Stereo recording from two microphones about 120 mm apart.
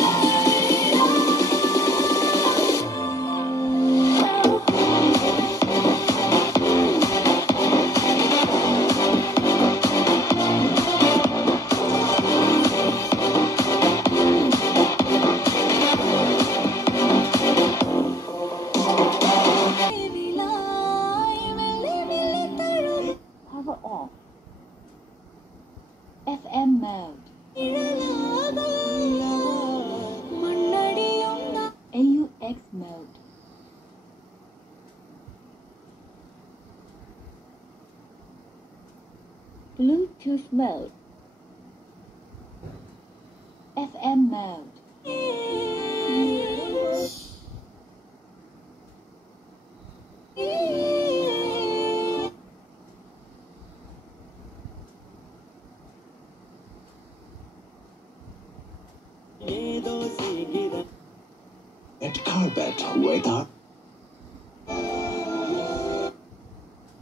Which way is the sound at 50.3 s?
25° left (ahead or behind).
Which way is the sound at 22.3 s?
25° left (ahead or behind).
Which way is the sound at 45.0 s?
25° left (ahead or behind).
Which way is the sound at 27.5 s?
25° left (ahead or behind).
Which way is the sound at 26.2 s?
25° left (ahead or behind).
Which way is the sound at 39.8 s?
25° left (ahead or behind).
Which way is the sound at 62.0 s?
25° left (ahead or behind).